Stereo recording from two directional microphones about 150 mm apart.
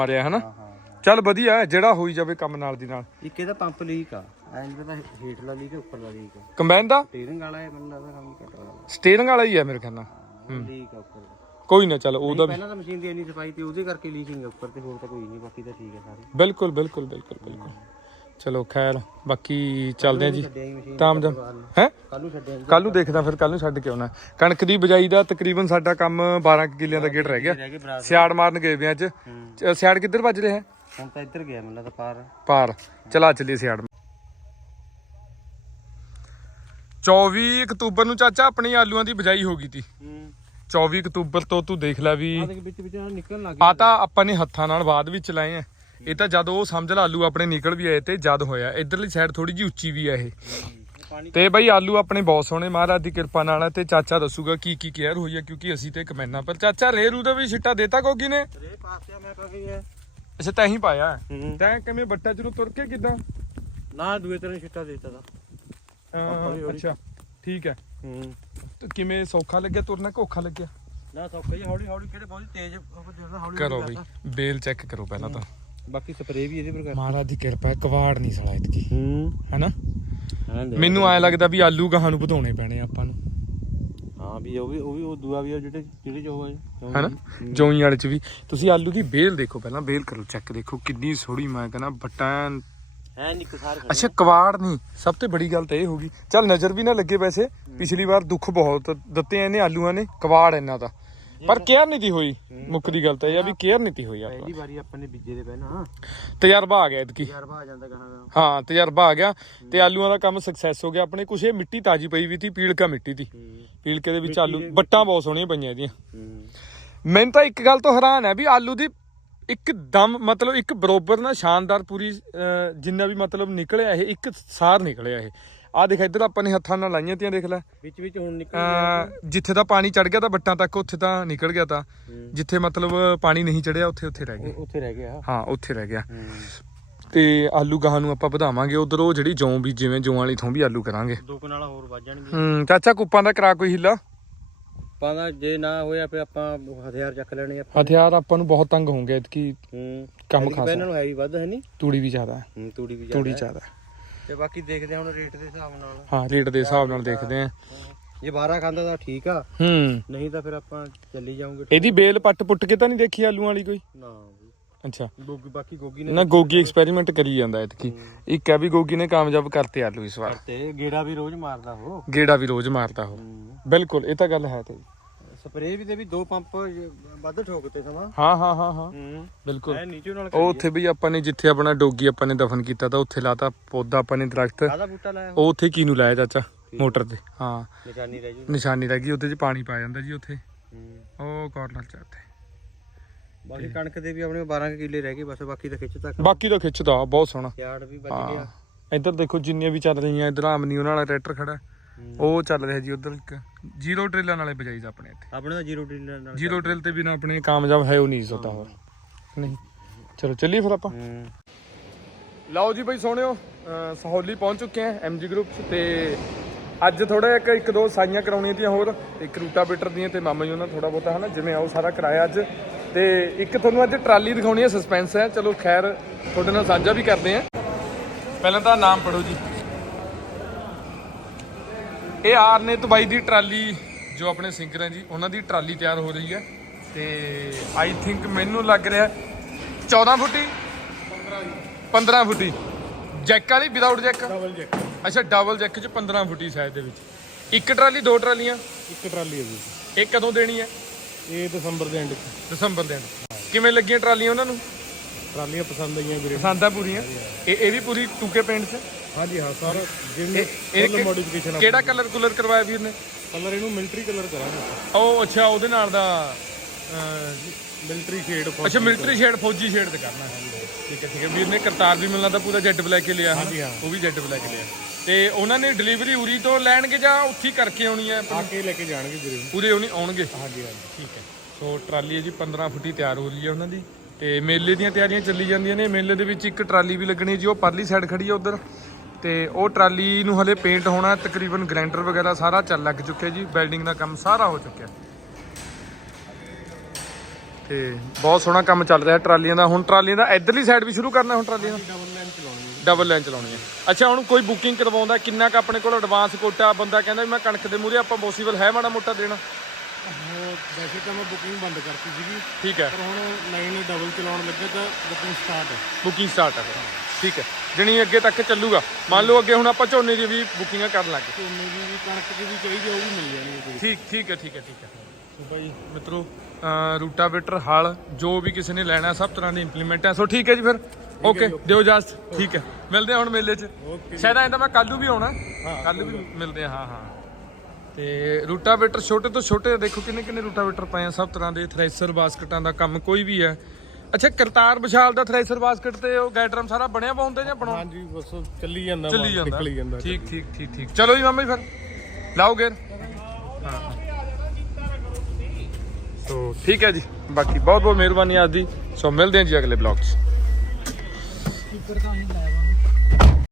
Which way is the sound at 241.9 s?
25° right (ahead or behind).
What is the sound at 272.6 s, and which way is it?
Speech, 40° right (ahead or behind).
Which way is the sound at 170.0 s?
30° right (ahead or behind).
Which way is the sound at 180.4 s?
20° right (ahead or behind).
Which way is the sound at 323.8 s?
20° right (ahead or behind).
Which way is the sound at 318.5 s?
35° right (ahead or behind).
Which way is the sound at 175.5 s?
90° left.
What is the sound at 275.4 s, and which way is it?
Speech, 45° right (ahead or behind).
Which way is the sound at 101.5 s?
40° right (ahead or behind).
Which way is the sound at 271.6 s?
40° right (ahead or behind).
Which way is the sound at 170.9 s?
20° right (ahead or behind).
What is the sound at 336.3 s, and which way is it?
A man's voice, centre (ahead or behind).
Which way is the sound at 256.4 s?
10° right (ahead or behind).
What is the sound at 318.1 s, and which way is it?
Speech, 20° right (ahead or behind).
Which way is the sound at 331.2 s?
40° right (ahead or behind).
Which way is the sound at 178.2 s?
15° left (ahead or behind).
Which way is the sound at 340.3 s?
15° right (ahead or behind).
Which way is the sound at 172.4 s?
35° right (ahead or behind).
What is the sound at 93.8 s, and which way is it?
Speech, 25° right (ahead or behind).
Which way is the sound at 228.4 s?
Centre (ahead or behind).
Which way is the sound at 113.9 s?
40° right (ahead or behind).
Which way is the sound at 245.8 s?
45° right (ahead or behind).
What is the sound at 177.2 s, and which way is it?
Speech, 60° left (ahead or behind).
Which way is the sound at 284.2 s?
40° right (ahead or behind).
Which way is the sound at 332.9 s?
30° right (ahead or behind).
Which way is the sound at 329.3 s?
45° right (ahead or behind).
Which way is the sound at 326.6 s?
25° right (ahead or behind).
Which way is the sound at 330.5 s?
20° right (ahead or behind).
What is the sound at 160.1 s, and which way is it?
A man's voice, 20° right (ahead or behind).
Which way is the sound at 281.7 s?
45° right (ahead or behind).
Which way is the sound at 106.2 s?
35° right (ahead or behind).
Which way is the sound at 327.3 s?
10° right (ahead or behind).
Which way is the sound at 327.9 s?
30° right (ahead or behind).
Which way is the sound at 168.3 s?
10° right (ahead or behind).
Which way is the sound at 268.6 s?
35° right (ahead or behind).